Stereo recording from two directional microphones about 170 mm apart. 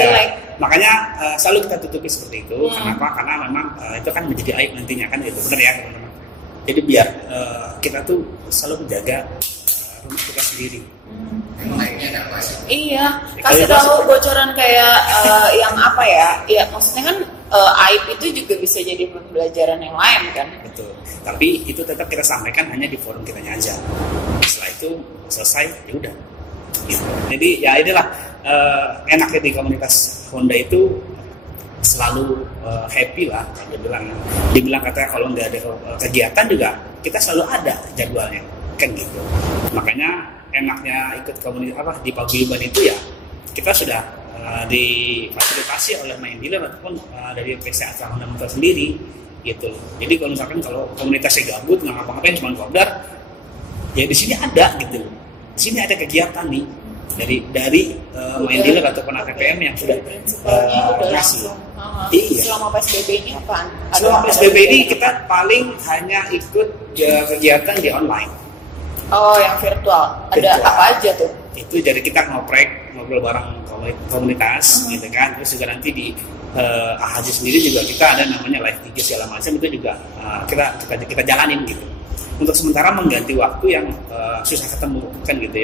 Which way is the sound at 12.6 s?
5° left (ahead or behind).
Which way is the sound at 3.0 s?
45° left (ahead or behind).